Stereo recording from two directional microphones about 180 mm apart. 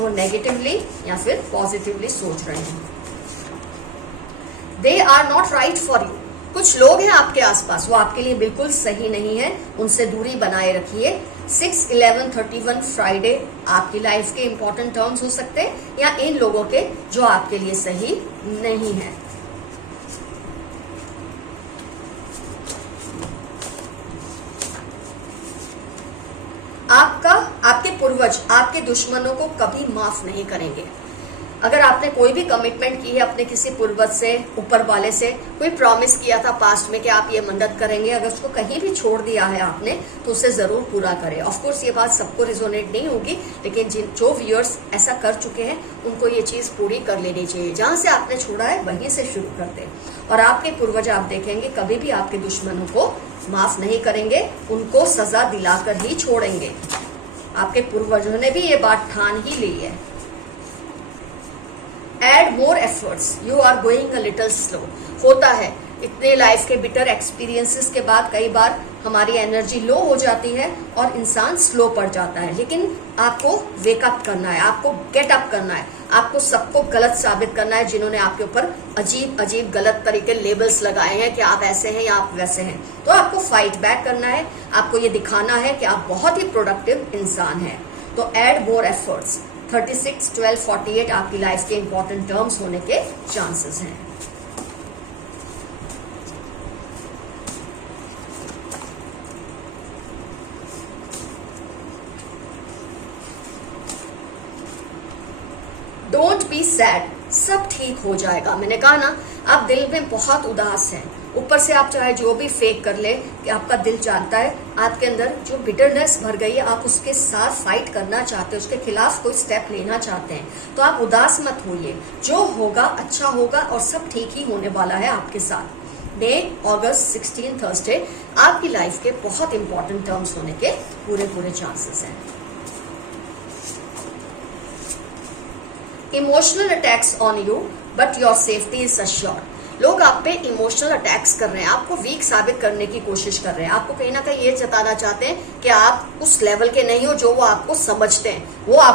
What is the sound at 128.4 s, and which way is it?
A woman's voice, 60° left (ahead or behind).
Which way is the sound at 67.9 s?
55° left (ahead or behind).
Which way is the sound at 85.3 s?
55° left (ahead or behind).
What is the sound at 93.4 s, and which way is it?
A woman's voice, 70° left (ahead or behind).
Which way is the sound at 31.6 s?
60° left (ahead or behind).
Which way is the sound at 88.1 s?
55° left (ahead or behind).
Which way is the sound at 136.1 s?
55° left (ahead or behind).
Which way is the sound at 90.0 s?
55° left (ahead or behind).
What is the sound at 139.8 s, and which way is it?
A woman's voice, 60° left (ahead or behind).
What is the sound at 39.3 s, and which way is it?
A woman's voice, 55° left (ahead or behind).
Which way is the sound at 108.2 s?
65° left (ahead or behind).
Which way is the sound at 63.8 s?
60° left (ahead or behind).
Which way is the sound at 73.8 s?
55° left (ahead or behind).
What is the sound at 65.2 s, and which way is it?
A woman's voice, 65° left (ahead or behind).